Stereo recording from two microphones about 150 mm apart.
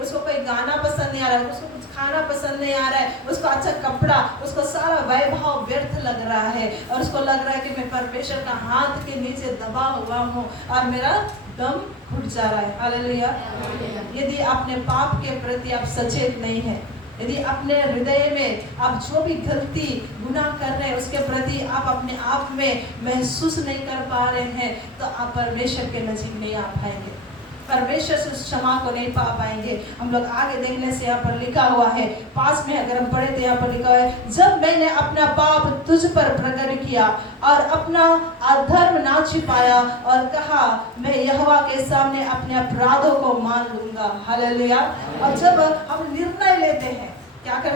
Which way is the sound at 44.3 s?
35° right (ahead or behind).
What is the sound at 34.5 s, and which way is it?
A woman's voice, 35° right (ahead or behind).